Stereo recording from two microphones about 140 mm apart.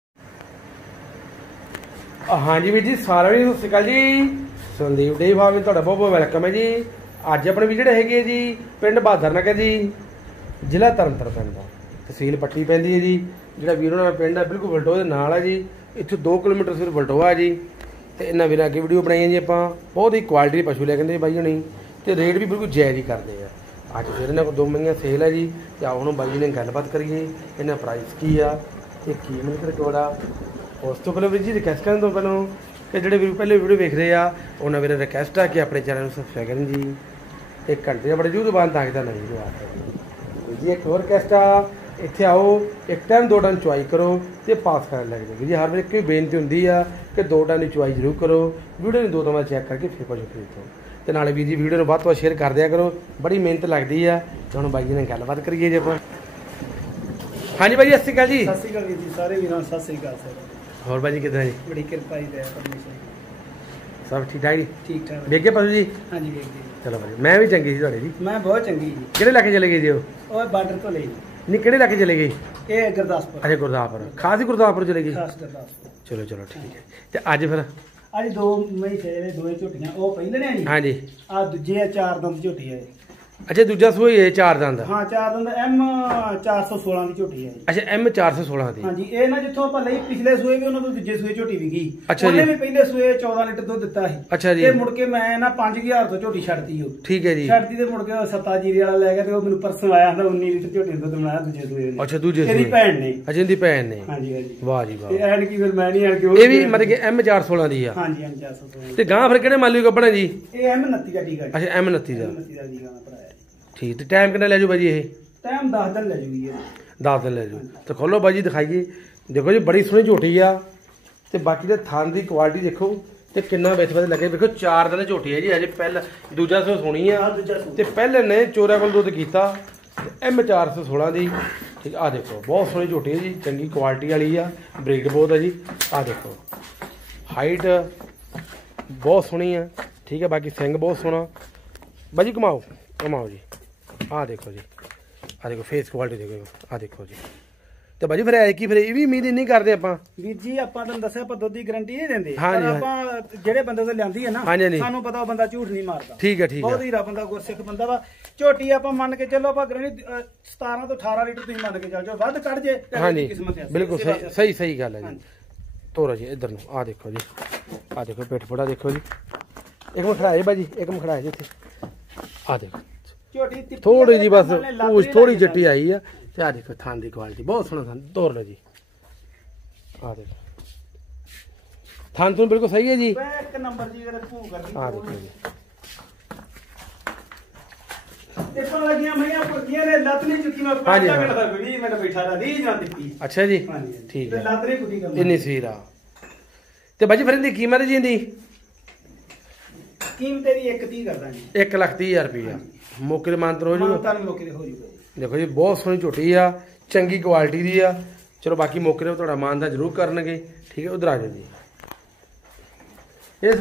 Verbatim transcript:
हाँ जी वीर जी सारे सत श्री अकाल जी। संदीप डेयरी फार्म में तुहाडा बहुत बहुत वेलकम है जी। अज अपने विजिट है जी पिंड बहादुर नगर जी, जिला तरनतारन का, तहसील पट्टी पैंदी है जी। जिहड़ा वीरों का पिंड है बिल्कुल वलटोह दे नाल है जी, इत्थों दो किलोमीटर सिर्फ वलटोह है जी। तो इन्होंने वीर अगे वीडियो बनाई जी, आप बहुत ही क्वालिटी पशु ले कहते बाई होनी, तो रेट भी बिल्कुल जायज़ ही करते हैं। अज फिर इन्होंने को दो मंगियां सेल है जी, तो आओ हम बाई ने गलबात करिए, इन्हें प्राइस की आ, ये की मिलकर रिकॉर्ड आ। उस तो पहले वीर जी रिक्वेस्ट करने तो पहले कि जोड़े वीर पहले वीडियो देख रहे हैं उन्होंने मेरा रिक्वेस्ट है कि अपने चैनल को सबसक्राइब करें जी। एक घंटे बड़े जरूर बाद तक नहीं जो वीर जी एक और रिक्वेस्ट आ, इतने आओ एक टाइम दो टाइम चुआई करो तो पास कर लग जाए। वीर जी हर बार एक बेनती होंगी है कि दो टाइम की चुआई जरूर करो, वीडियो दो टाइम चेक करके फिर पशु खरीदो। तो नाले वीर जी वीडियो में बहुत बहुत शेयर कर दिया करो, बड़ी मेहनत लगती है। तो हम बाई जी ने गलबात करिए जी आप। हाँ जी भाई सत श्री अकाल जी। सत श्री अकाल जी, सारे वीरों सत श्री अकाल सर। और भाई जी कितना जी? बड़ी कृपा ही है परमेश्वर, सब ठीक ठाक जी? ठीक ठाक देख गए पशु जी? हाँ जी देख गए। चलो भाई मैं भी चंगी सी जी। मैं बहुत चंगी जी। किहड़े इलाके चले गए जी? वो बार्डर तो ले नहीं, किहड़े इलाके चले गए? ये गुरदासपुर। अच्छा गुरदासपुर, खास ही गुरदासपुर चले गए? खास गुरदासपुर। चलो चलो ठीक है। तो अज फिर अज दो मई से दो झोटियां वो पहले ने जी। हाँ जी आ दूजे चार दंद झोटी है। अच्छा दूजा सूई है चार दंद? हाँ चार दंद एम चार सौ सोलह की झोटी है। अच्छा एम चार सौ सोलह की। हाँ जी ये ना जिथों आप ਲਈ पिछले सूए भी उन्होंने दूजे सूए झोटी भी गई। अच्छा जी भी पहले सूए चौदह लीटर दुध दिता है। अच्छा जी मुड़ के मैं ना पांच हजार तो झोटी छड्डती हो। ठीक है जी। छड्डती ते मुड़ के सत्ता जीरे वाला ले गया ते मैनू परसों आया था उन्नीस लीटर झोटी दुध बनाया दूजे सूए। अच्छा दूजे सूए ਇਹਦੀ ਭੈਣ ਨੇ। अच्छा ਇਹਦੀ ਭੈਣ ਨੇ। हाँ जी हाँ जी वाह जी वाह। ਐਡ ਕੀ ਫਿਰ ਮੈਂ ਨਹੀਂ ਐਡ ਕਿਉਂ? ਇਹ ਵੀ ਮਤਲਬ ਕਿ एम चार सौ सोलह ਦੀ ਆ। हाँ जी एम चार सौ सोलह ਤੇ ਗਾਂ ਫਿਰ ਕਿਹੜੇ ਮਾਲੀ ਕੋ ਬਣਾ ਜੀ? ਇਹ एम उनतीस ਦਾ ਟੀਕਾ। अच्छा एम उनतीस ਦਾ। उनतीस ਦਾ ਜੀ ਗਾਂ ਭਰਾਇਆ। ठीक तो टाइम कितना ले जाओ भाजी? ये टाइम दस दिन ले जाऊगी। दस दिन ले जाओ तो खोलो भाजी दिखाइए। देखो जी बड़ी सोहनी झोटी आ, तो बाकी जो थान की क्वालिटी देखो तो कितना बिच बच लगे। देखो चार दिन झोटी है जी, अजे पहले दूजा सौ सोनी है तो पहले ने चोरा को दुध किया एम चार सौ सोलह की। ठीक आ देखो बहुत सोहनी झोटी है जी, चंगी क्वालिटी वाली आ, ब्रीड बहुत है जी। आ देखो हाइट बहुत सोहनी है। ठीक है बाकी सिंग बहुत सोहना। भाजी घुमाओ घुमाओ जी। आ देखो जी, आ देखो फेस क्वालिटी देखो। आ देखो जी तो भाजी फिर है कि फिर ये भी उम्मीद नहीं करते आप वीर जी? ਆਪਾਂ ਤੁਹਾਨੂੰ ਦੱਸਿਆ ਆਪਾਂ ਦੁੱਧ ਦੀ ਗਾਰੰਟੀ ਇਹ ਦਿੰਦੇ ਪਰ ਆਪਾਂ ਜਿਹੜੇ ਬੰਦੇ ਤੋਂ ਲਿਆਂਦੀ ਹੈ ਨਾ ਸਾਨੂੰ ਪਤਾ ਉਹ ਬੰਦਾ ਝੂਠ ਨਹੀਂ ਮਾਰਦਾ। ਠੀਕ ਹੈ ਠੀਕ ਹੈ ਬਹੁਤ ਹੀਰਾ ਬੰਦਾ ਗੁਰਸਿੱਖ ਬੰਦਾ ਵਾ। ਝੋਟੀ ਆਪਾਂ ਮੰਨ ਕੇ ਚੱਲੋ ਆਪਾਂ ਗਾਰੰਟੀ सतारह ਤੋਂ अठारह ਲੀਟਰ ਤੁਸੀਂ ਮੰਨ ਕੇ ਚੱਲ ਜਾਓ, ਵੱਧ ਕੱਢ ਜੇ ਹਾਂਜੀ ਬਿਲਕੁਲ ਸਹੀ ਸਹੀ ਸਹੀ ਗੱਲ ਹੈ ਜੀ। ਤੋਰੋ ਜੀ ਇਧਰ ਨੂੰ। ਆ ਦੇਖੋ ਜੀ, ਆ ਦੇਖੋ ਪਿੱਠ ਫੋੜਾ ਦੇਖੋ ਜੀ। ਇੱਕ ਮਿੰਟ ਖੜਾਏ ਭਾਜੀ, ਇੱਕ ਮਿੰਟ ਖੜਾਏ ਜੀ ਇੱਥੇ। आ देखो थोड़ी जी बस पूछ थोड़ी जट्टी आई है। आ देखो थान की क्वालिटी बहुत सोहना थान। तोड़ लो जी। आ देखो थान थून बिल्कुल सही है जी। एक नंबर जी। आ देखो जी अच्छा जी ठीक है। इन्नी सीर आ ते भाजी फिर इनकी कीमत जी इनकी कीमत एक तीह करदा जी। एक लाख तीह हजार रुपया मौके मानतन हो जाऊगा। देखो जी बहुत सोहनी झोटी आ, चंगी क्वालिटी दी आ। चलो बाकी मौके थोड़ा मानता जरूर करनगे। ठीक है उधर आ जाओ जी।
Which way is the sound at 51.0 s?
15° left (ahead or behind).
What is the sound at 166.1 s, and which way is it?
Speech, 10° right (ahead or behind).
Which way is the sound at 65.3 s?
20° left (ahead or behind).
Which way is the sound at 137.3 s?
Centre (ahead or behind).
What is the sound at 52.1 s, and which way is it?
A man's voice, 10° right (ahead or behind).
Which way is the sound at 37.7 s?
15° left (ahead or behind).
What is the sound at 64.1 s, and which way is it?
A man's voice, 15° left (ahead or behind).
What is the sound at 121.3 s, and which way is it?
Speech, 20° left (ahead or behind).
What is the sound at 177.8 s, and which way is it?
Speech, 40° left (ahead or behind).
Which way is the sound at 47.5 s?
20° left (ahead or behind).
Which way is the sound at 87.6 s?
5° right (ahead or behind).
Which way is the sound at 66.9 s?
20° left (ahead or behind).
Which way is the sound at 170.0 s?
30° left (ahead or behind).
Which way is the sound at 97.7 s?
15° right (ahead or behind).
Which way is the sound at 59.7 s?
5° right (ahead or behind).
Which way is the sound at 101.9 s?
Centre (ahead or behind).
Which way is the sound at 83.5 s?
Centre (ahead or behind).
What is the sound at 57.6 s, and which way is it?
A man's voice, centre (ahead or behind).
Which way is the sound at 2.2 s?
20° left (ahead or behind).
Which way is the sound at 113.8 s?
5° left (ahead or behind).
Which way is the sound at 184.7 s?
30° left (ahead or behind).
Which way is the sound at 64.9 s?
5° left (ahead or behind).